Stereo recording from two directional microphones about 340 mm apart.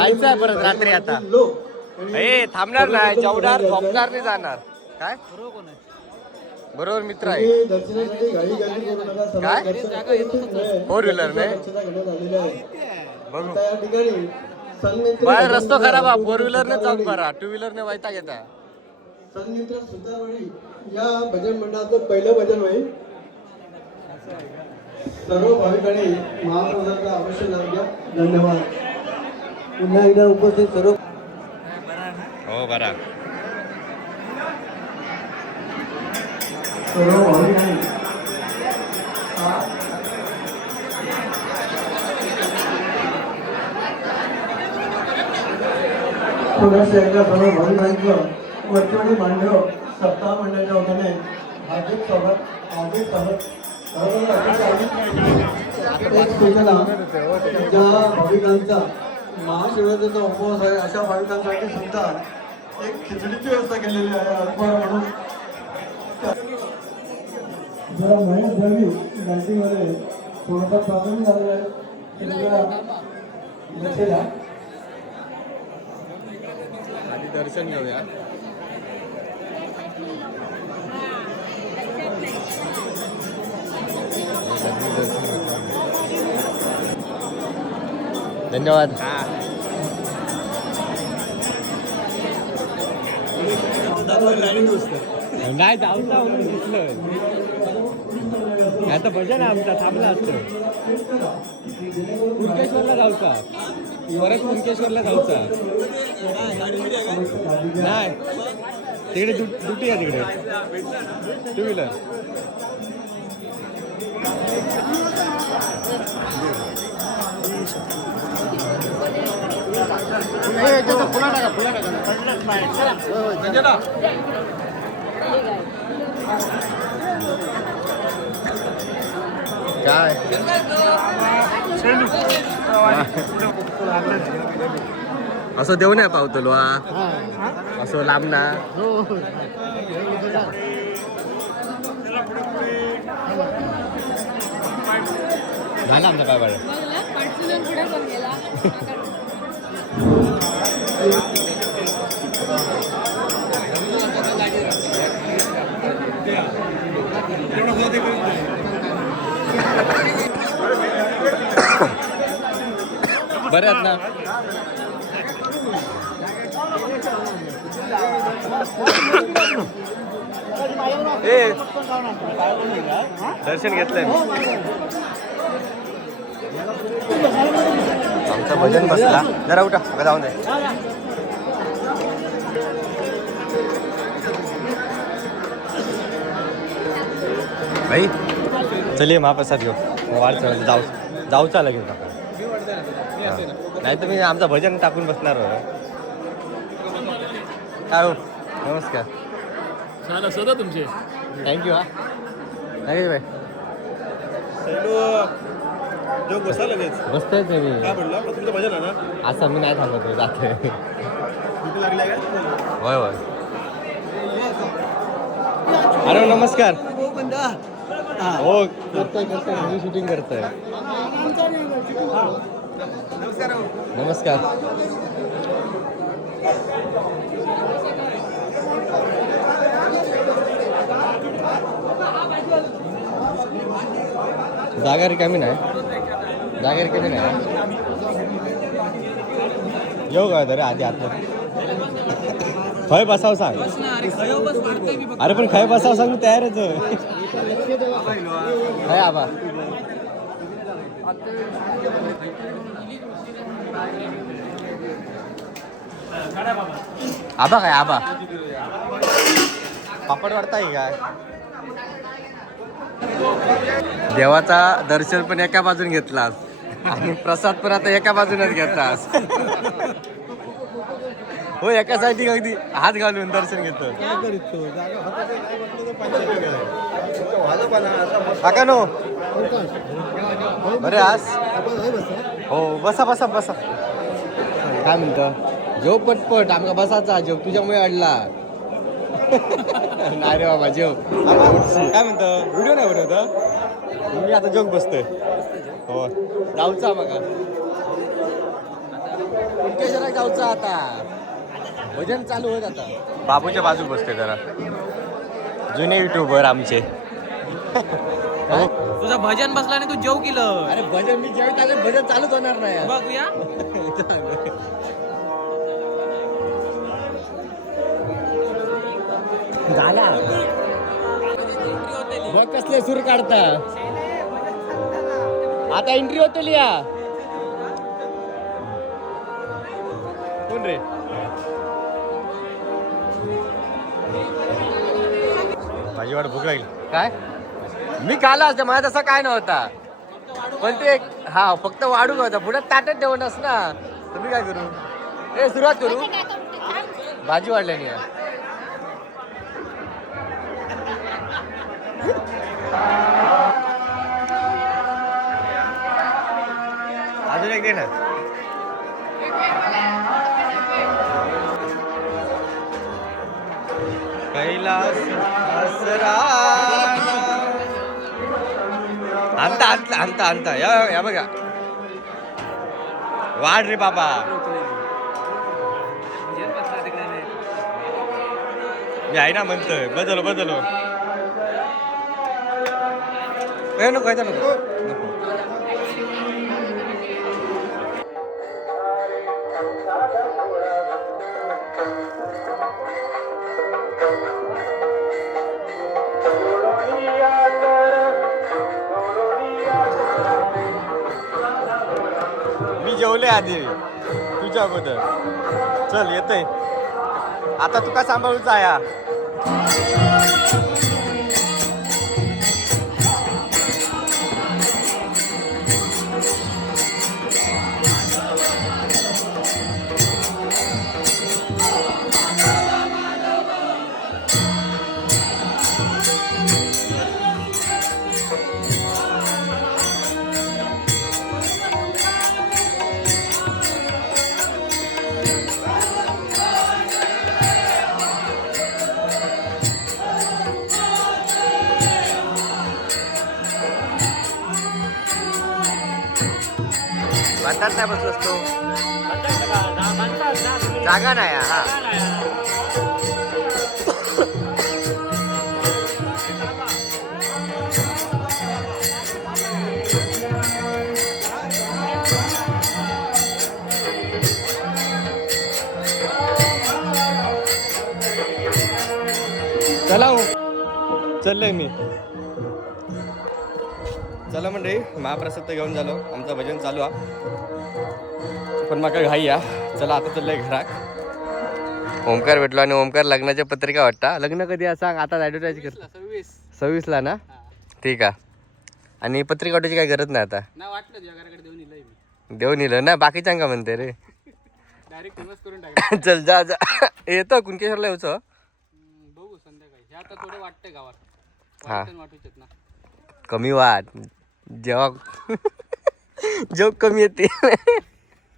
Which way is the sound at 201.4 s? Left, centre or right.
Centre.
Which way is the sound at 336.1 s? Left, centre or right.
Centre.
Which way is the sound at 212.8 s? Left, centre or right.
Centre.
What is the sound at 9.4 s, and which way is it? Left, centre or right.
A man's voice, centre.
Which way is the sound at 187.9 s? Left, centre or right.
Centre.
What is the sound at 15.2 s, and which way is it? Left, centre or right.
A man's voice, centre.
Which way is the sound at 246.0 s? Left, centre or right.
Centre.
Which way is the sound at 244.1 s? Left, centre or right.
Left.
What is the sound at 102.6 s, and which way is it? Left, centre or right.
Speech, left.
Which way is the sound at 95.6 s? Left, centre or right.
Left.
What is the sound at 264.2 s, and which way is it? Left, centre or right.
Speech, centre.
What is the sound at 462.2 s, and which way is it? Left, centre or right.
Music, centre.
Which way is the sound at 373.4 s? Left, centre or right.
Centre.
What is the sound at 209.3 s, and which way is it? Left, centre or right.
Speech, centre.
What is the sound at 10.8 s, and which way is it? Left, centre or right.
A man's voice, centre.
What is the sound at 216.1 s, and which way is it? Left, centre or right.
Speech, centre.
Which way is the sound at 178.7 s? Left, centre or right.
Centre.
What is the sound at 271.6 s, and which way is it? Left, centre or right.
Speech, centre.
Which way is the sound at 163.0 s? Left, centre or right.
Centre.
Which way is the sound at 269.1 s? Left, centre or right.
Centre.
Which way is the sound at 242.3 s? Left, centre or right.
Centre.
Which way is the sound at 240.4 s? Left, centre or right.
Centre.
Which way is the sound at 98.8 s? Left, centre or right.
Left.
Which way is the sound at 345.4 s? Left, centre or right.
Centre.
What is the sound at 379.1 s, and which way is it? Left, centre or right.
Speech, centre.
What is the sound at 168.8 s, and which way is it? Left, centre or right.
Speech, centre.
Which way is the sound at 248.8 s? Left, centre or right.
Centre.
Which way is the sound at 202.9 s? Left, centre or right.
Centre.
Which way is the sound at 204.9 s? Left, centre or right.
Centre.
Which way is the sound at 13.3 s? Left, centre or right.
Centre.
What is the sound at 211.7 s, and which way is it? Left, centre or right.
Speech, left.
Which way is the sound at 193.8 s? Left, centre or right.
Centre.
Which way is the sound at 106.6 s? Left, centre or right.
Centre.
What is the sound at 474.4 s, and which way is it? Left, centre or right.
A man's voice, centre.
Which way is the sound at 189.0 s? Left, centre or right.
Centre.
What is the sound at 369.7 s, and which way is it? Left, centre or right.
Speech, centre.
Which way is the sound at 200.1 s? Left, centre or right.
Centre.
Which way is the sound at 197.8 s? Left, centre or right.
Centre.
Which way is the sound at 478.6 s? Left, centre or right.
Centre.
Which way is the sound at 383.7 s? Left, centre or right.
Centre.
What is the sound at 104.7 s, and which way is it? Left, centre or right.
Speech, left.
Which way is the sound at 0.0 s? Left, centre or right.
Centre.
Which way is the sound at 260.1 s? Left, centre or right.
Centre.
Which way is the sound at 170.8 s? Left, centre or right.
Centre.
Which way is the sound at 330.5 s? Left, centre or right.
Centre.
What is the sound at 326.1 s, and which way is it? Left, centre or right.
Speech, centre.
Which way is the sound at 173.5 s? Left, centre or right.
Centre.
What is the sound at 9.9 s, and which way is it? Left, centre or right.
Speech, centre.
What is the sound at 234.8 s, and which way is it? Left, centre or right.
Speech, centre.